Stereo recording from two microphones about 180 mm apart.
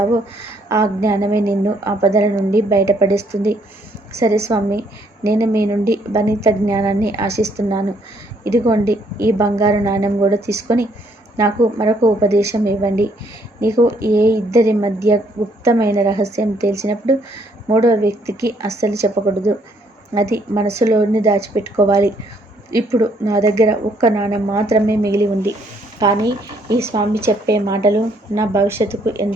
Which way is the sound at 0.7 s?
15° right (ahead or behind).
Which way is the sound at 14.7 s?
15° right (ahead or behind).